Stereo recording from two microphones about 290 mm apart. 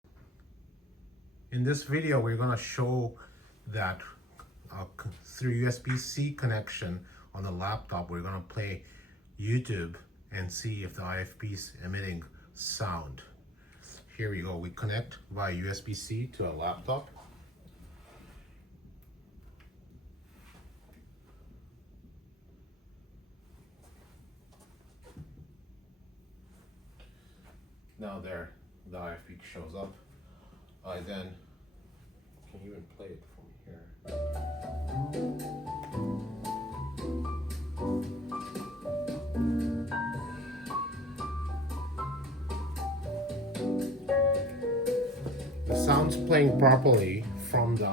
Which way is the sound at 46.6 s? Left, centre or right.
Right.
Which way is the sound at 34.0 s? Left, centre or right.
Centre.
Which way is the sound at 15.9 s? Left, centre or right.
Right.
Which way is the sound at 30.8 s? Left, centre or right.
Centre.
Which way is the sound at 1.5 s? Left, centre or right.
Centre.